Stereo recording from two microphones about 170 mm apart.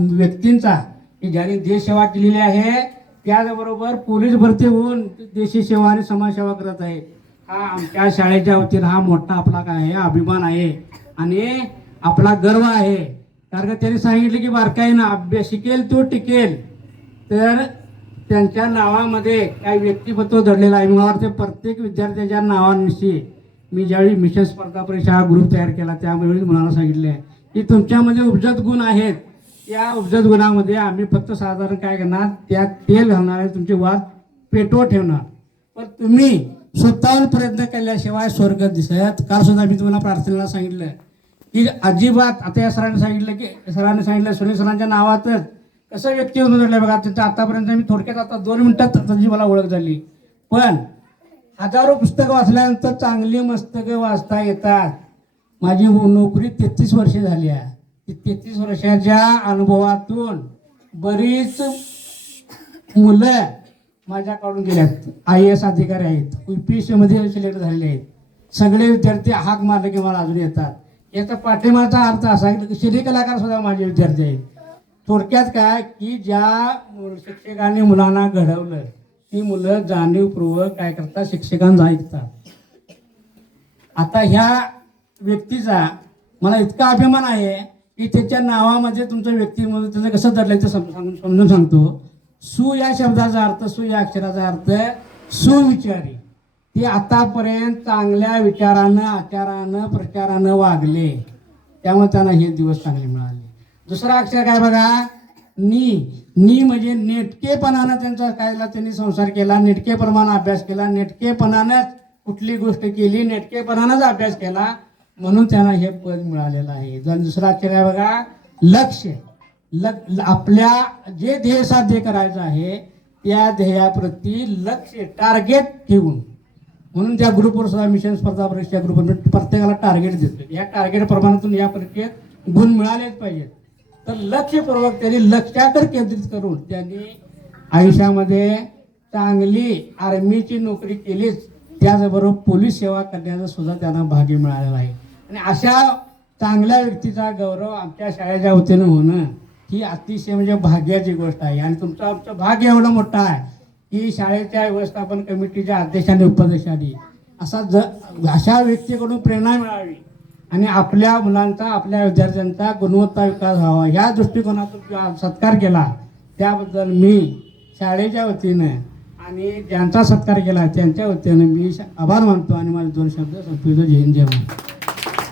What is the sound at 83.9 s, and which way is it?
Speech, 15° left (ahead or behind).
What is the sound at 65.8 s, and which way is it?
Speech, 20° left (ahead or behind).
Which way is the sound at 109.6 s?
20° left (ahead or behind).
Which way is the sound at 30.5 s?
30° left (ahead or behind).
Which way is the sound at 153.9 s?
20° left (ahead or behind).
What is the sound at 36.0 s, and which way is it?
A man's voice, 15° left (ahead or behind).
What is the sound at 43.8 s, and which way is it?
Speech, 15° left (ahead or behind).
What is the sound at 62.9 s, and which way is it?
Speech, 20° left (ahead or behind).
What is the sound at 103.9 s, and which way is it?
Speech, 20° left (ahead or behind).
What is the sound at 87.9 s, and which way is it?
Speech, 15° left (ahead or behind).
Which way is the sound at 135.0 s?
20° left (ahead or behind).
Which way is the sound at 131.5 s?
20° left (ahead or behind).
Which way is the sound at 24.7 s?
30° left (ahead or behind).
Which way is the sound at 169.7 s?
20° left (ahead or behind).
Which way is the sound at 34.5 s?
15° left (ahead or behind).